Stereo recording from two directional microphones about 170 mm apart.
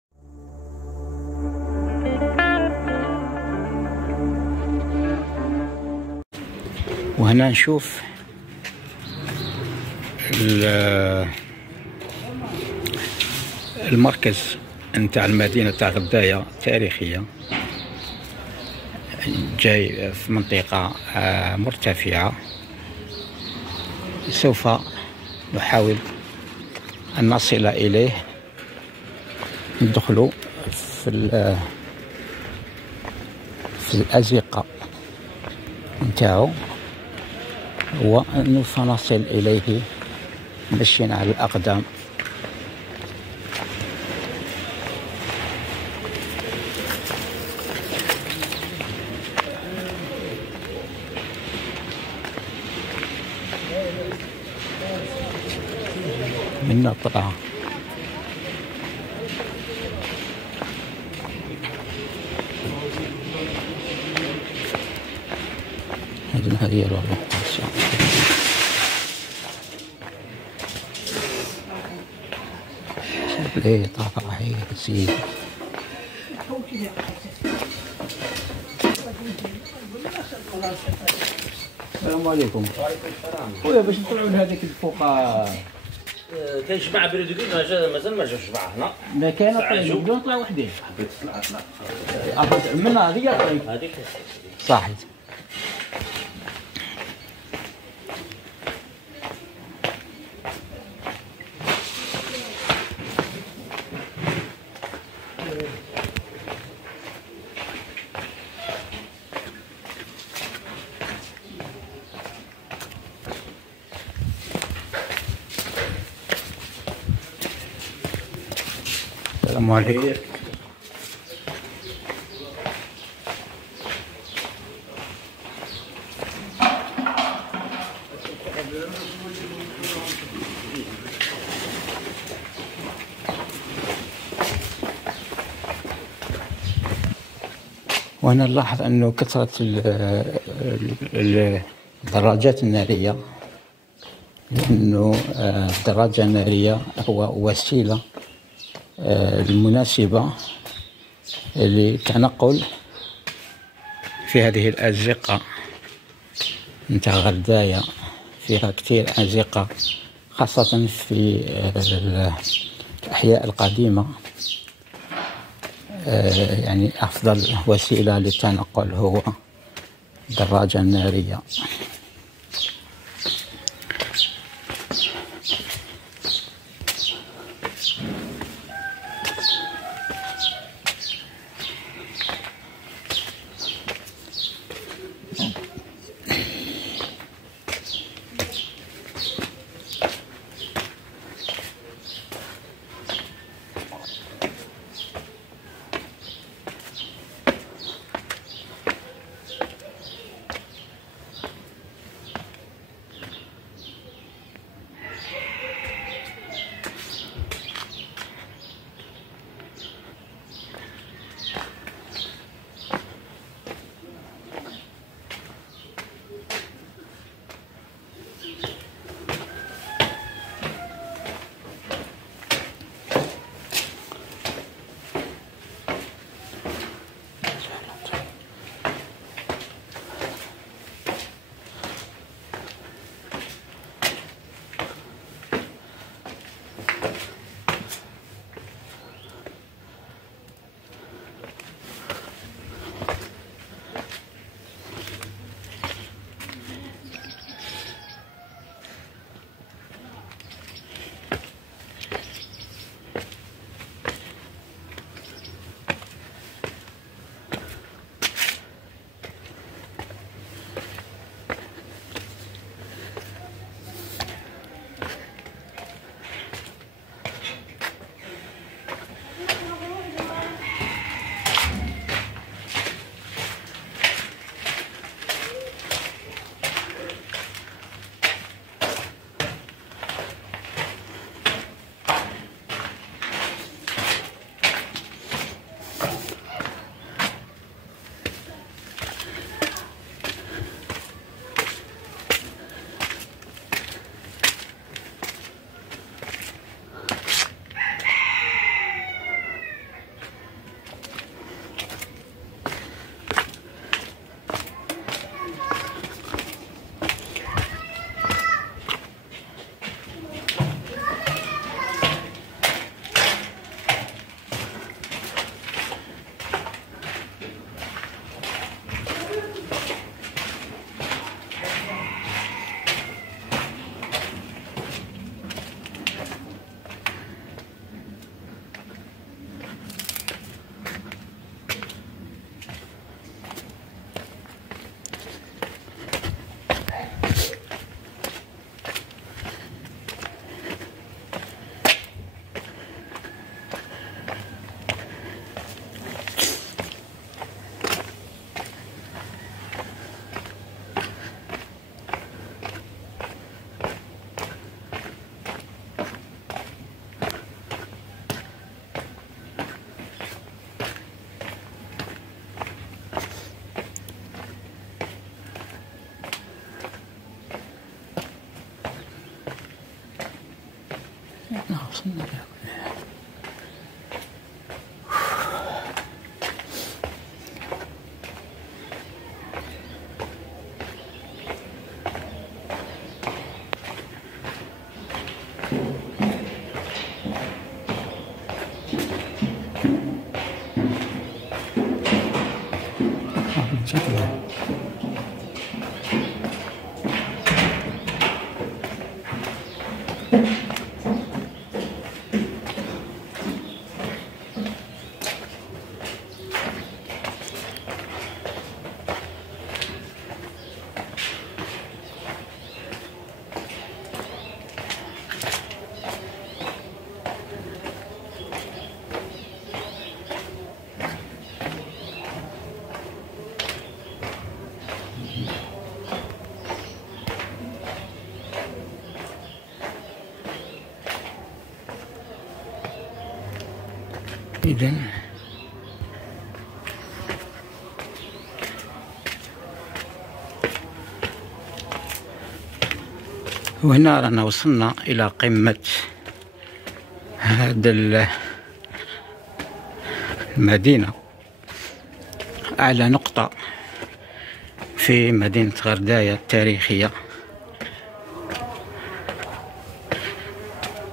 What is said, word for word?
وهنا نشوف المركز نتاع المدينة تاع غداية تاريخية، جاي في منطقة مرتفعة. سوف نحاول أن نصل إليه، ندخل في في الأزقة نتاعو ونصل إليه مشينا على الأقدام. من نطلع هذه الوضع. ليه طاقة هي تسيب السلام عليكم. خويا باش نطلعوا لهذيك الفوق كاين جماعة بريد يقول مازال ما جاوش جماعة هنا. لا كاين طريق بدون نطلع وحدين. حبيت تطلع اطلع. من هذيك الطريق. هذيك صحيت. السلام عليكم. وأنا نلاحظ أنه كثرة الدراجات النارية، لأنه الدراجة النارية هو وسيلة المناسبة للتنقل في هذه الأزقة نتاع غداية. فيها كثير أزقة خاصة في الأحياء القديمة. يعني أفضل وسيلة للتنقل هو الدراجة النارية. そんな楽ね。あ、ちょっとね。Then وهنا رانا وصلنا إلى قمة هذا المدينة، أعلى نقطة في مدينة غرداية التاريخية.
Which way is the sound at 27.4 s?
15° left (ahead or behind).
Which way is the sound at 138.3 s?
20° left (ahead or behind).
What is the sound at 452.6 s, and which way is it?
Speech, 20° left (ahead or behind).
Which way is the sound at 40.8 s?
25° left (ahead or behind).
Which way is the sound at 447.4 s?
25° left (ahead or behind).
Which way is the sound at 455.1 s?
15° left (ahead or behind).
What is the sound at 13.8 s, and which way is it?
A man's voice, centre (ahead or behind).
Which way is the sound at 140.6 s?
10° left (ahead or behind).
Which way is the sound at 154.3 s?
15° left (ahead or behind).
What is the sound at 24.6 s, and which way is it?
Speech, 5° right (ahead or behind).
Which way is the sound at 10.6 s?
5° left (ahead or behind).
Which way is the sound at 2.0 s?
Centre (ahead or behind).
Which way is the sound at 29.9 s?
10° left (ahead or behind).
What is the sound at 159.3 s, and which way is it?
Speech, 20° left (ahead or behind).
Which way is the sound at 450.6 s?
25° left (ahead or behind).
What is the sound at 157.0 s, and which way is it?
Speech, 20° left (ahead or behind).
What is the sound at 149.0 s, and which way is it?
Speech, 25° left (ahead or behind).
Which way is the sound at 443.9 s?
25° left (ahead or behind).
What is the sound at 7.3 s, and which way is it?
A man's voice, 10° left (ahead or behind).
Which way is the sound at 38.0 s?
15° left (ahead or behind).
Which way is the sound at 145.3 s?
30° left (ahead or behind).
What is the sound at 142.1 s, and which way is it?
Speech, 20° left (ahead or behind).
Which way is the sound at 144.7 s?
20° left (ahead or behind).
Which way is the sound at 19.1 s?
10° left (ahead or behind).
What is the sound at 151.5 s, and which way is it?
Speech, 25° left (ahead or behind).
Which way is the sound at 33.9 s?
30° left (ahead or behind).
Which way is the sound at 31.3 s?
10° left (ahead or behind).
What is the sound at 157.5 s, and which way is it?
Speech, 30° left (ahead or behind).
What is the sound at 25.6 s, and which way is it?
Speech, 10° left (ahead or behind).